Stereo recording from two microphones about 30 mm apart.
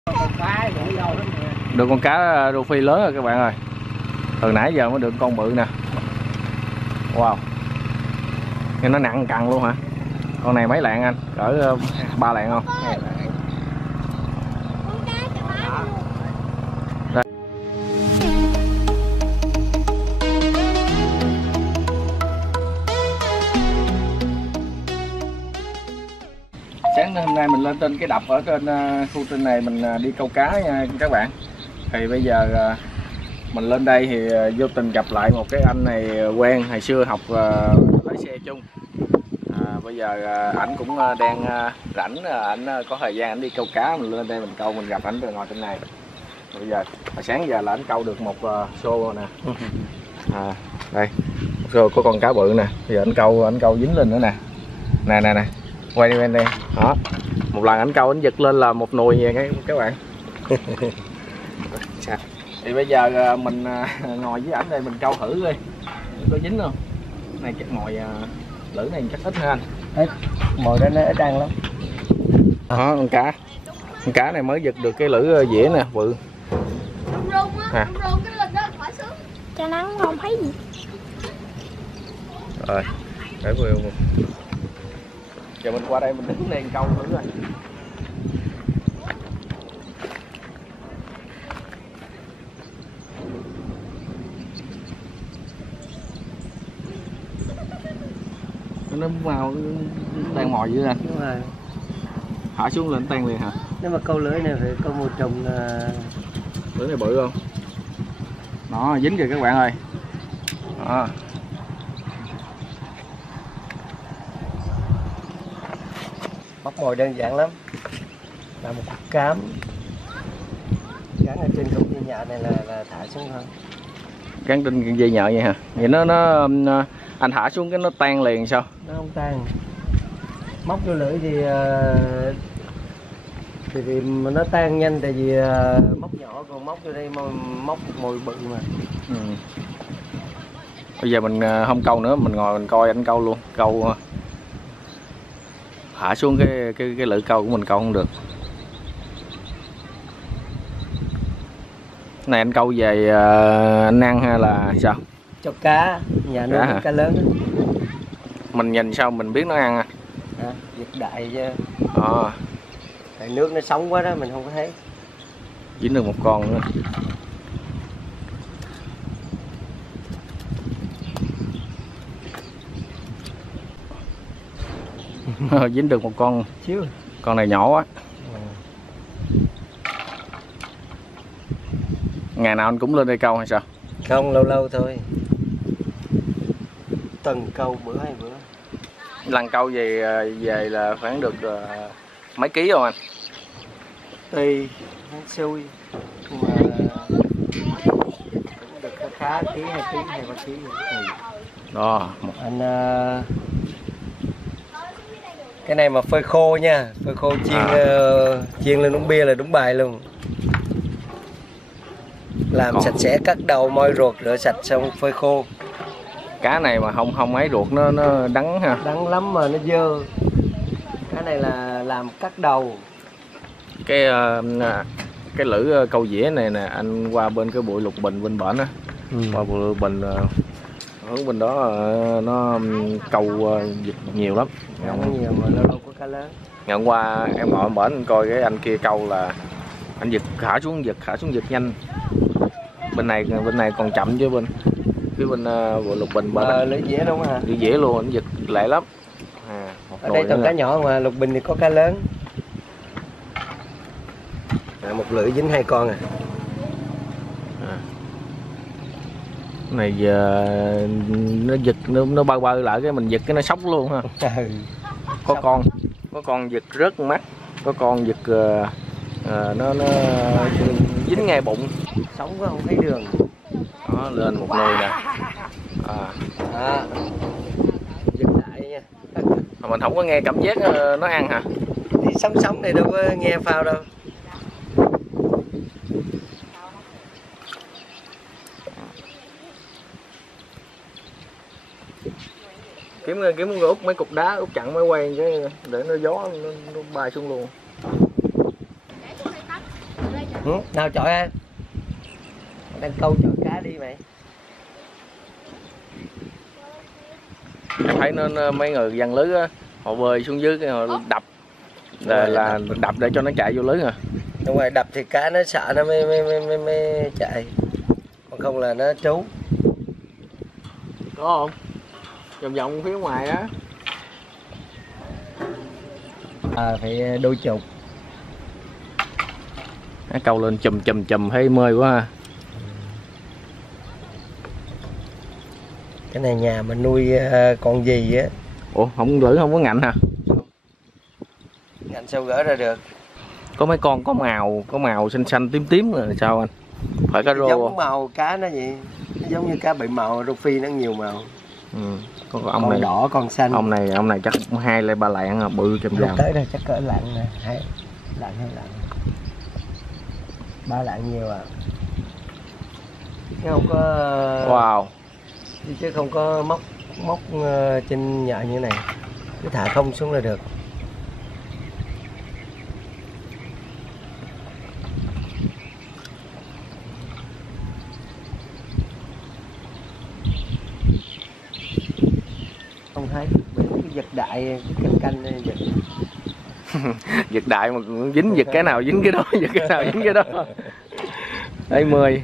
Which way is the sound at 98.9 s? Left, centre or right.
Right.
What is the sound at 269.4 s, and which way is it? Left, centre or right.
Speech, right.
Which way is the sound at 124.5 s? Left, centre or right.
Right.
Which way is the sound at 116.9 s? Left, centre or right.
Left.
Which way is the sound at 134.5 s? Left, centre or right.
Left.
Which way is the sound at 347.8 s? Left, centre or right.
Left.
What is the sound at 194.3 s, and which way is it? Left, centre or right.
Speech, left.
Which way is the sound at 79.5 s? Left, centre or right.
Centre.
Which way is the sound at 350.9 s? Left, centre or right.
Right.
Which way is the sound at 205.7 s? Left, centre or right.
Left.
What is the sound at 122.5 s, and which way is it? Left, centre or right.
Speech, right.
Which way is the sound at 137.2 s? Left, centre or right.
Right.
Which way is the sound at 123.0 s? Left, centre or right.
Right.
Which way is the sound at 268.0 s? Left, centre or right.
Right.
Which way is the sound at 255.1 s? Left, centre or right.
Left.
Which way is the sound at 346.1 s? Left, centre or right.
Centre.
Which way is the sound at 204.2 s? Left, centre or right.
Right.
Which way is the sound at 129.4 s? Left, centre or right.
Right.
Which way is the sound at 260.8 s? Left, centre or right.
Right.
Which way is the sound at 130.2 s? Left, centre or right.
Right.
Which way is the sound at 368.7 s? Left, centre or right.
Right.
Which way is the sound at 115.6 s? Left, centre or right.
Centre.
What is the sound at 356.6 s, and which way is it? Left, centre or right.
Speech, centre.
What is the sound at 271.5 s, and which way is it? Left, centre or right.
Speech, right.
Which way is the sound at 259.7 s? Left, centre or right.
Centre.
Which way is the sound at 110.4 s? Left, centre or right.
Right.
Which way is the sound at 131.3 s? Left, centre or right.
Right.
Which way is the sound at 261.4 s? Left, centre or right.
Centre.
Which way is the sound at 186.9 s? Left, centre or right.
Right.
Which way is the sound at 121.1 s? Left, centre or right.
Right.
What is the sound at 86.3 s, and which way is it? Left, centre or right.
Speech, left.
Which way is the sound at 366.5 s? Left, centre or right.
Right.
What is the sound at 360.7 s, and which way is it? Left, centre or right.
Speech, right.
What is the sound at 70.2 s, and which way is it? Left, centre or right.
Speech, centre.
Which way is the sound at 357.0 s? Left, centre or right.
Right.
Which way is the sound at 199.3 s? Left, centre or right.
Right.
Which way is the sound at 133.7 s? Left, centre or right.
Right.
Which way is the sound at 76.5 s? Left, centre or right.
Right.